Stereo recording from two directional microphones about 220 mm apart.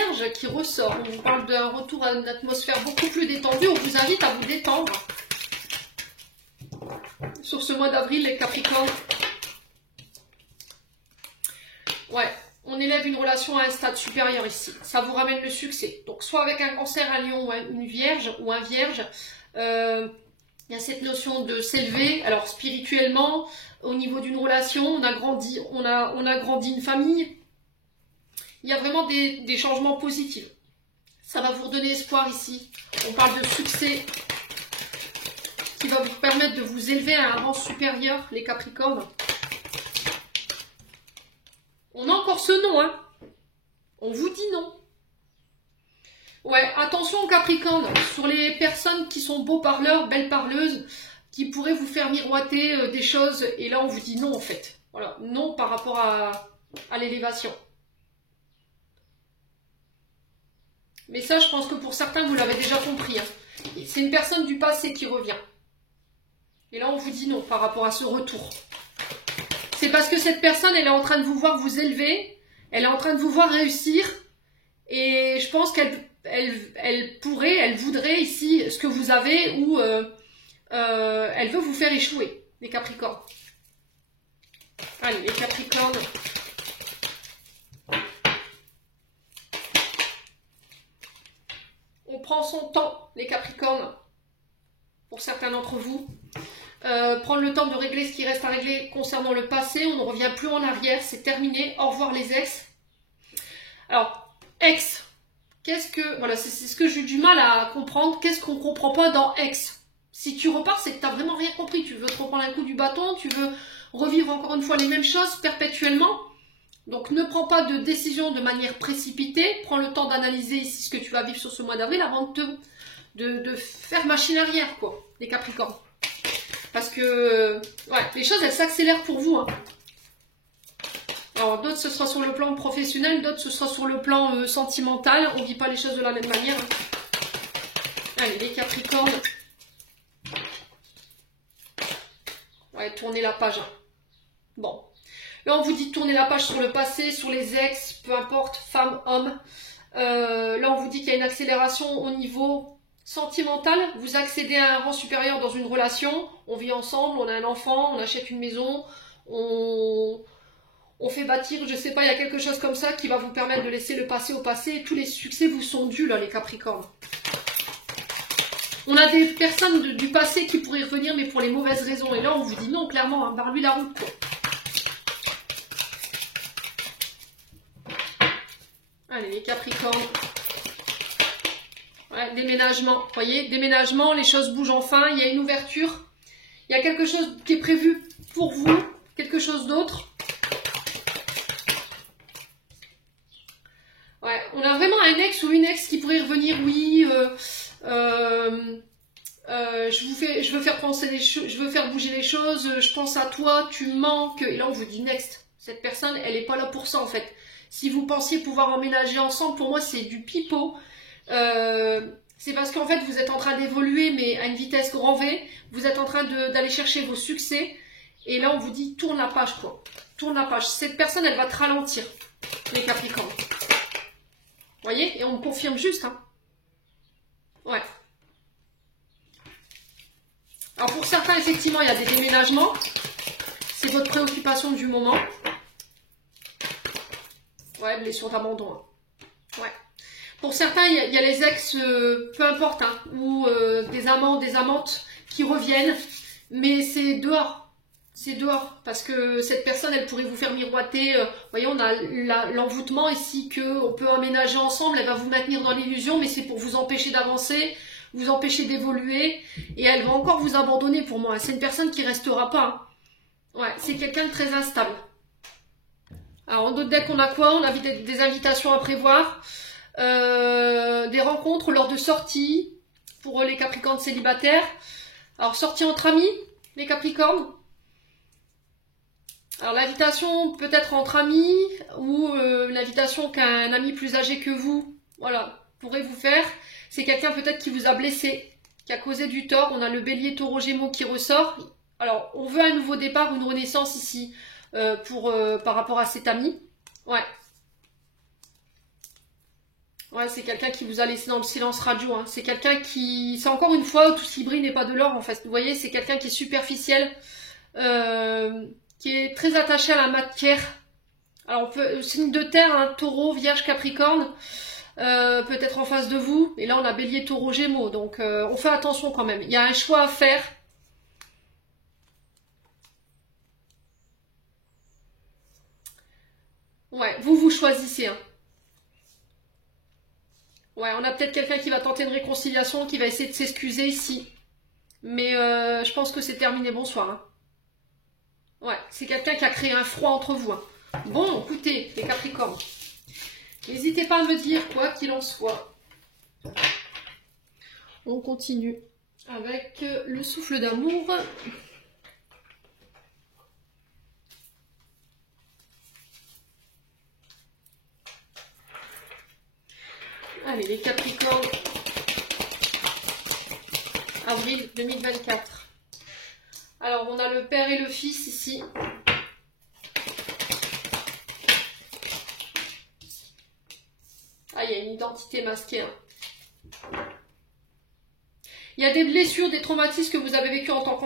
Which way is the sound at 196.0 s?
55° right (ahead or behind).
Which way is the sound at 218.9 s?
55° right (ahead or behind).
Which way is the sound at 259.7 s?
55° right (ahead or behind).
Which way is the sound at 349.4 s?
40° right (ahead or behind).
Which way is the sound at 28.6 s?
55° right (ahead or behind).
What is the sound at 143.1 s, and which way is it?
Speech, 55° right (ahead or behind).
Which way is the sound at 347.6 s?
45° right (ahead or behind).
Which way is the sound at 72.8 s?
55° right (ahead or behind).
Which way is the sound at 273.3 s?
50° right (ahead or behind).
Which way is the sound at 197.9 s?
55° right (ahead or behind).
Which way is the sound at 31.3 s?
55° right (ahead or behind).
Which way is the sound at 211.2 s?
50° right (ahead or behind).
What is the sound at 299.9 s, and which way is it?
Speech, 50° right (ahead or behind).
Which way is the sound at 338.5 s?
50° right (ahead or behind).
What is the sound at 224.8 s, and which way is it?
Speech, 55° right (ahead or behind).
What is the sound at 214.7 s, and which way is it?
Speech, 55° right (ahead or behind).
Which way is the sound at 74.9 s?
55° right (ahead or behind).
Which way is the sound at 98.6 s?
50° right (ahead or behind).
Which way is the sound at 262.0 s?
55° right (ahead or behind).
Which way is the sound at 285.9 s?
50° right (ahead or behind).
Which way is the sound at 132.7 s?
55° right (ahead or behind).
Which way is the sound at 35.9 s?
55° right (ahead or behind).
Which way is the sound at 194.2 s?
50° right (ahead or behind).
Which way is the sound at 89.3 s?
35° right (ahead or behind).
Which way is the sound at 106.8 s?
55° right (ahead or behind).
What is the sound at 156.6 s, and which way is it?
Speech, 45° right (ahead or behind).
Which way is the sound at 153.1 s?
45° right (ahead or behind).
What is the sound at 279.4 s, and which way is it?
A woman's voice, 50° right (ahead or behind).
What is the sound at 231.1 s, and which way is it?
Speech, 50° right (ahead or behind).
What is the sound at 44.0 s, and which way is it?
Speech, 55° right (ahead or behind).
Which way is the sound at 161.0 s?
45° right (ahead or behind).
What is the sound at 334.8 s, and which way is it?
Speech, 50° right (ahead or behind).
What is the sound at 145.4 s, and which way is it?
Speech, 50° right (ahead or behind).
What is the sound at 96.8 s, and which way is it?
Speech, 50° right (ahead or behind).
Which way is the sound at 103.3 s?
50° right (ahead or behind).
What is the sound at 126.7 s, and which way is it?
A woman's voice, 50° right (ahead or behind).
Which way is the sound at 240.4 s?
55° right (ahead or behind).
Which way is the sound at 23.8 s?
50° right (ahead or behind).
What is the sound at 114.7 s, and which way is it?
Speech, 55° right (ahead or behind).